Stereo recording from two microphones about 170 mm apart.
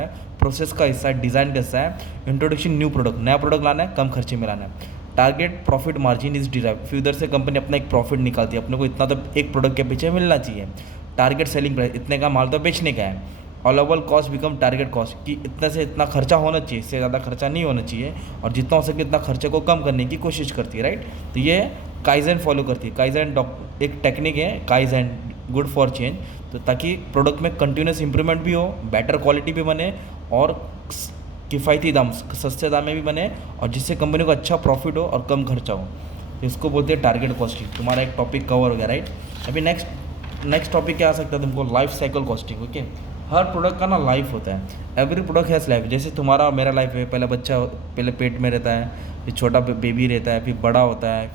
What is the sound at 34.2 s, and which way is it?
A man's voice, 50° right (ahead or behind).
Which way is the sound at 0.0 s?
55° right (ahead or behind).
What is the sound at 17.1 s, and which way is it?
Speech, 45° right (ahead or behind).